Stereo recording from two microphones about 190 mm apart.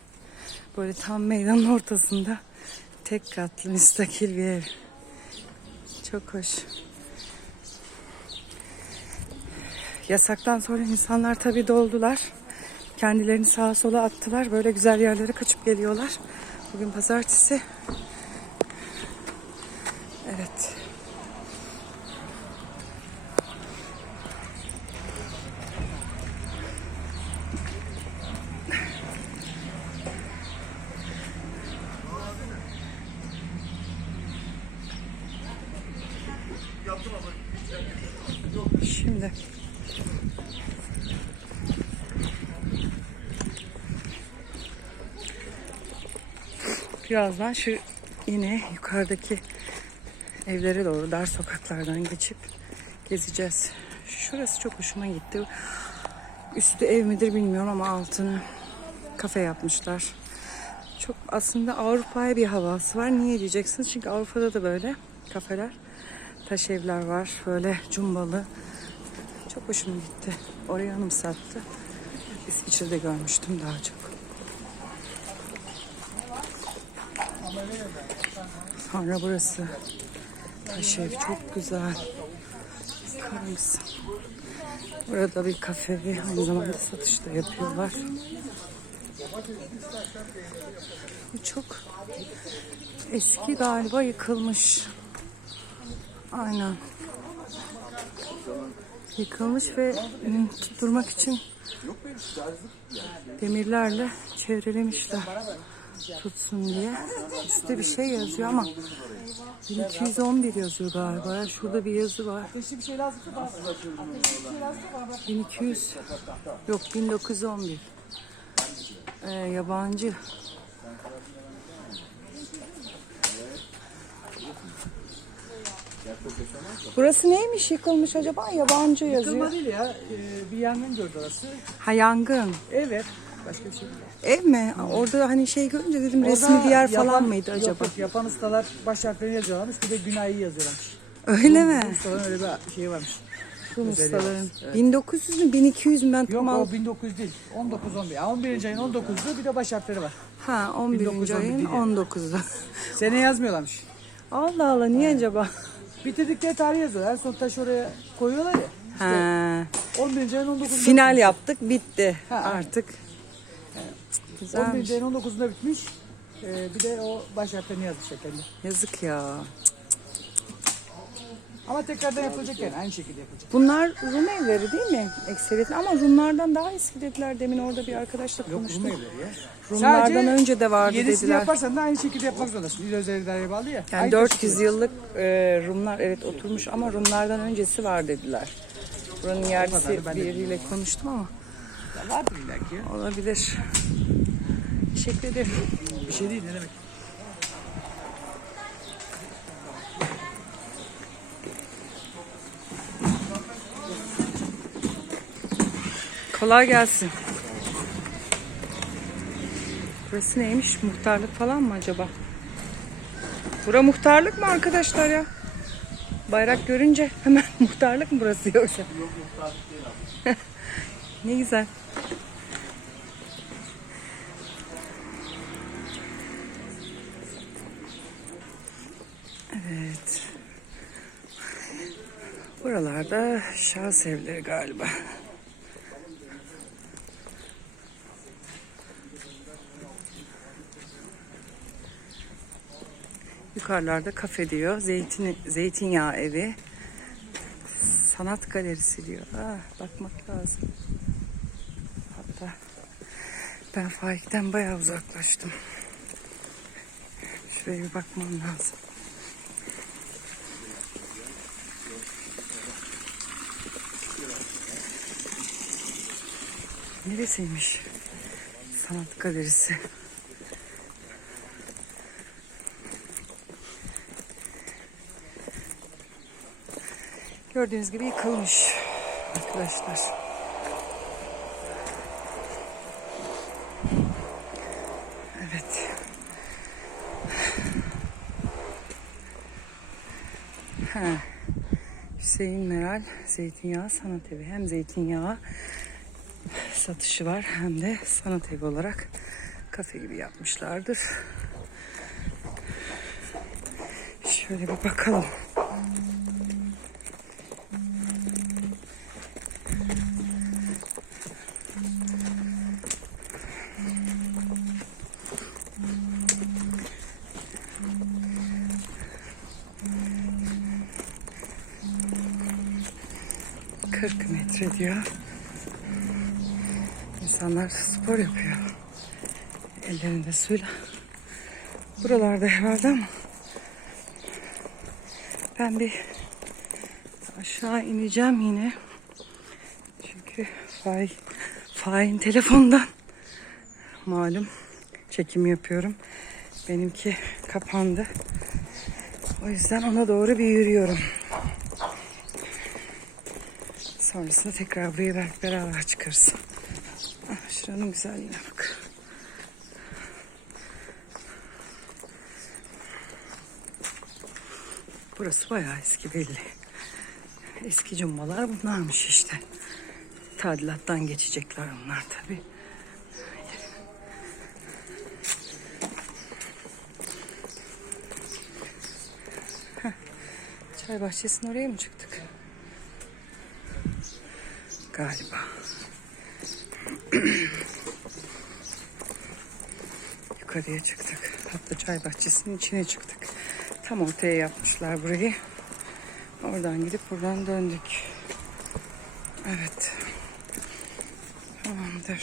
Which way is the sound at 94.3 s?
10° left (ahead or behind).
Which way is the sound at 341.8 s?
Centre (ahead or behind).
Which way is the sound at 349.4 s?
15° left (ahead or behind).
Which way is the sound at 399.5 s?
20° left (ahead or behind).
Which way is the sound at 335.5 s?
10° left (ahead or behind).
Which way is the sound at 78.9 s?
5° left (ahead or behind).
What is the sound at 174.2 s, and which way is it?
Speech, 5° right (ahead or behind).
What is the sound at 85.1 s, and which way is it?
Speech, 5° left (ahead or behind).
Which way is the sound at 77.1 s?
50° right (ahead or behind).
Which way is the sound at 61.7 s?
Centre (ahead or behind).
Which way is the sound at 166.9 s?
15° left (ahead or behind).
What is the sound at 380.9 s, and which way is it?
Speech, 20° left (ahead or behind).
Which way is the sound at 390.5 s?
15° left (ahead or behind).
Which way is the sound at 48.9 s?
10° left (ahead or behind).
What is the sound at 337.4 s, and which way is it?
Speech, centre (ahead or behind).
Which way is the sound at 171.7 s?
Centre (ahead or behind).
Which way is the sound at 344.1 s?
5° left (ahead or behind).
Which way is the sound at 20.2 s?
Centre (ahead or behind).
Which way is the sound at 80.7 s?
Centre (ahead or behind).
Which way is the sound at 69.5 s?
Centre (ahead or behind).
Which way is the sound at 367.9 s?
Centre (ahead or behind).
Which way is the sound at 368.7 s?
10° left (ahead or behind).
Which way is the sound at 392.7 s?
20° left (ahead or behind).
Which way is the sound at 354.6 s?
15° left (ahead or behind).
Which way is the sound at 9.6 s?
10° right (ahead or behind).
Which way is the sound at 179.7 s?
5° left (ahead or behind).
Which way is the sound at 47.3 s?
Centre (ahead or behind).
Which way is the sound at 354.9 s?
10° left (ahead or behind).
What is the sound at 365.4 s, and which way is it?
Speech, centre (ahead or behind).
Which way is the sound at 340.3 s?
5° right (ahead or behind).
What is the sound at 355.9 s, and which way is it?
Speech, 20° left (ahead or behind).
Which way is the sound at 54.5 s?
5° left (ahead or behind).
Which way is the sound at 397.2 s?
20° left (ahead or behind).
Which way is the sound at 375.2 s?
70° right (ahead or behind).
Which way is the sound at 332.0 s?
10° left (ahead or behind).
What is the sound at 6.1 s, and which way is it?
Speech, 5° left (ahead or behind).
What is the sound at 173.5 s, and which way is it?
Speech, 10° left (ahead or behind).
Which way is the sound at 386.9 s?
15° left (ahead or behind).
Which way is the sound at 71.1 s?
Centre (ahead or behind).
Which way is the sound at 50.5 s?
10° left (ahead or behind).